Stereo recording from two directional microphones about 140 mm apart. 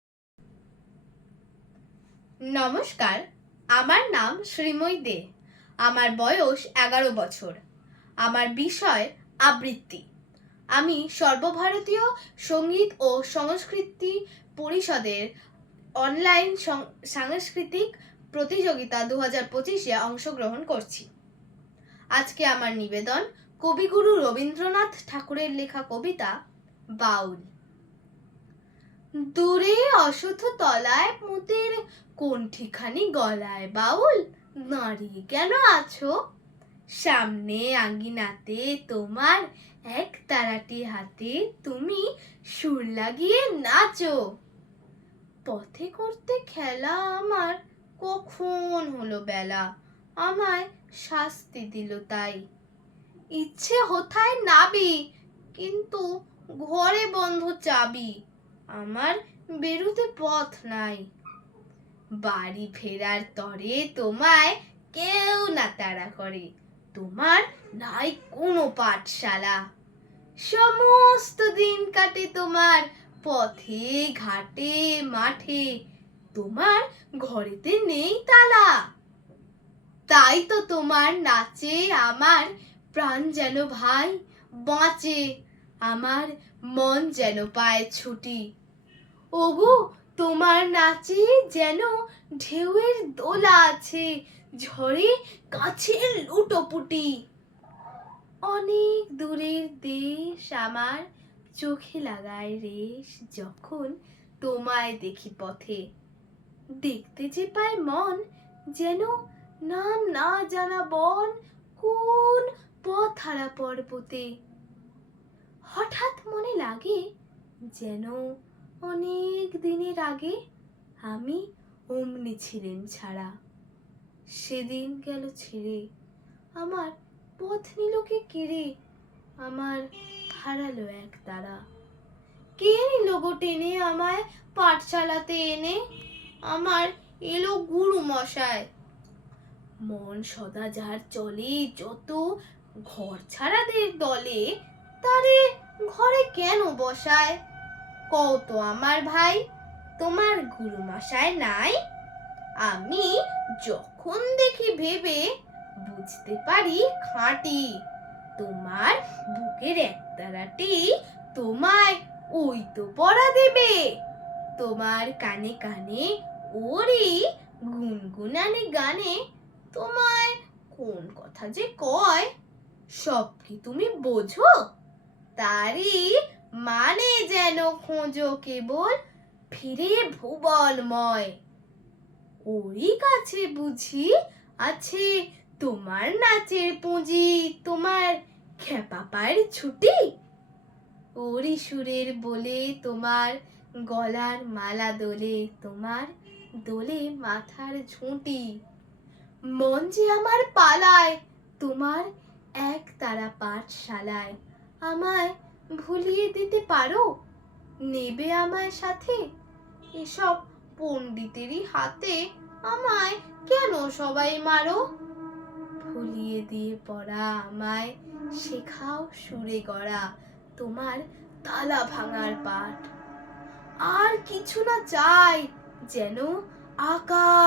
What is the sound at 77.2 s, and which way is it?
A woman's voice, 20° right (ahead or behind).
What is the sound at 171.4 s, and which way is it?
A child's voice, 15° right (ahead or behind).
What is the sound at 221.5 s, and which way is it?
A child's voice, 20° right (ahead or behind).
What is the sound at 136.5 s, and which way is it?
A child's voice, 10° right (ahead or behind).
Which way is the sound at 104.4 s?
15° right (ahead or behind).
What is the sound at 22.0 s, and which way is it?
A woman's voice, 20° right (ahead or behind).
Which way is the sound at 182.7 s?
15° right (ahead or behind).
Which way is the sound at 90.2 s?
15° right (ahead or behind).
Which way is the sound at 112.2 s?
15° right (ahead or behind).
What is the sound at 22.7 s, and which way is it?
A woman's voice, 20° right (ahead or behind).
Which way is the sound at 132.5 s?
15° right (ahead or behind).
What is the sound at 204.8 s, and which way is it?
Child singing, 20° right (ahead or behind).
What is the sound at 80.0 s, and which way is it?
A woman's voice, 20° right (ahead or behind).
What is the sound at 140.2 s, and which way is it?
Speech, 15° right (ahead or behind).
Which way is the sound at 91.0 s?
20° right (ahead or behind).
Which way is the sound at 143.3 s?
15° right (ahead or behind).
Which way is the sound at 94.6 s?
15° right (ahead or behind).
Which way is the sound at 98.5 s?
15° right (ahead or behind).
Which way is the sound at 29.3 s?
20° right (ahead or behind).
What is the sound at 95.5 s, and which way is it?
A woman's voice, 20° right (ahead or behind).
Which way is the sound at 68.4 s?
25° right (ahead or behind).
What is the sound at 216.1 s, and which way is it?
A child's voice, 20° right (ahead or behind).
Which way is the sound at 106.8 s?
15° right (ahead or behind).